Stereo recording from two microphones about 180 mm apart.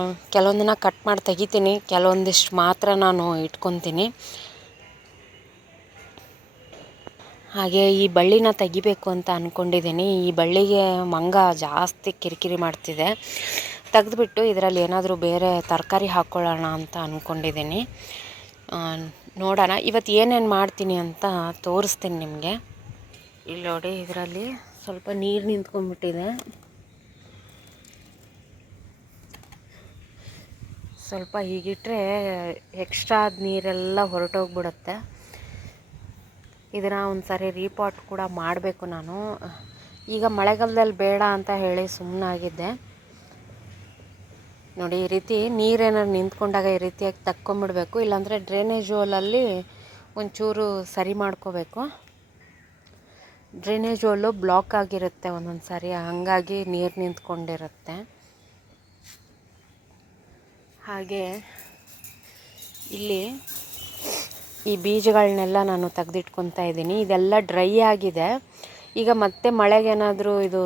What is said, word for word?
ಕೆಲವೊಂದನ್ನು cut ಮಾಡಿ ತೆಗಿತೀನಿ, ಕೆಲವೊಂದಿಷ್ಟು ಮಾತ್ರ ನಾನು ಇಟ್ಕೊತೀನಿ. ಹಾಗೆ ಈ ಬಳ್ಳಿನ ತೆಗಿಬೇಕು ಅಂತ ಅಂದ್ಕೊಂಡಿದ್ದೀನಿ. ಈ ಬಳ್ಳಿಗೆ ಮಂಗ ಜಾಸ್ತಿ ಕಿರಿಕಿರಿ ಮಾಡ್ತಿದೆ. ತೆಗೆದುಬಿಟ್ಟು ಇದರಲ್ಲಿ ಏನಾದರೂ ಬೇರೆ ತರಕಾರಿ ಹಾಕ್ಕೊಳ್ಳೋಣ ಅಂತ ಅಂದ್ಕೊಂಡಿದ್ದೀನಿ. ನೋಡೋಣ ಇವತ್ತು ಏನೇನು ಮಾಡ್ತೀನಿ ಅಂತ ತೋರಿಸ್ತೀನಿ ನಿಮಗೆ. ಇಲ್ಲಿ ನೋಡಿ, ಇದರಲ್ಲಿ ಸ್ವಲ್ಪ ನೀರು ನಿಂತ್ಕೊಂಡ್ಬಿಟ್ಟಿದೆ. ಸ್ವಲ್ಪ ಹೀಗಿಟ್ಟರೆ ಎಕ್ಸ್ಟ್ರಾ ಆದ ನೀರೆಲ್ಲ ಹೊರಟೋಗ್ಬಿಡುತ್ತೆ. ಇದನ್ನು ಒಂದು ಸಾರಿ ರೀಪಾಟ್ ಕೂಡ ಮಾಡಬೇಕು ನಾನು. ಈಗ ಮಳೆಗಾಲದಲ್ಲಿ ಬೇಡ ಅಂತ ಹೇಳಿ ಸುಮ್ಮನಾಗಿದ್ದೆ. ನೋಡಿ, ಈ ರೀತಿ ನೀರೇನಾದ್ರು ನಿಂತ್ಕೊಂಡಾಗ ಈ ರೀತಿಯಾಗಿ ತಕ್ಕೊಂಬಿಡ್ಬೇಕು, ಇಲ್ಲಾಂದರೆ ಡ್ರೈನೇಜ್ ಹೋಲಲ್ಲಿ ಒಂಚೂರು ಸರಿ ಮಾಡ್ಕೋಬೇಕು. ಡ್ರೈನೇಜ್ ಹೋಲು ಬ್ಲಾಕ್ ಆಗಿರುತ್ತೆ ಒಂದೊಂದು ಸಾರಿ, ಹಾಗಾಗಿ ನೀರು ನಿಂತ್ಕೊಂಡಿರುತ್ತೆ. ಹಾಗೆ ಇಲ್ಲಿ ಈ ಬೀಜಗಳನ್ನೆಲ್ಲ ನಾನು ತೆಗೆದಿಟ್ಕೊತಾ ಇದ್ದೀನಿ. ಇದೆಲ್ಲ ಡ್ರೈ ಆಗಿದೆ. ಈಗ ಮತ್ತೆ ಮಳೆಗೇನಾದರೂ ಇದು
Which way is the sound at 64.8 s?
10° right (ahead or behind).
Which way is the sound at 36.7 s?
10° right (ahead or behind).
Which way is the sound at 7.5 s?
20° left (ahead or behind).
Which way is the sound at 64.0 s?
15° right (ahead or behind).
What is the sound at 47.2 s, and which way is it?
A woman's voice, 20° right (ahead or behind).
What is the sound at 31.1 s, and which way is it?
A woman's voice, 10° right (ahead or behind).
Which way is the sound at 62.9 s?
5° right (ahead or behind).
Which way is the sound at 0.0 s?
20° left (ahead or behind).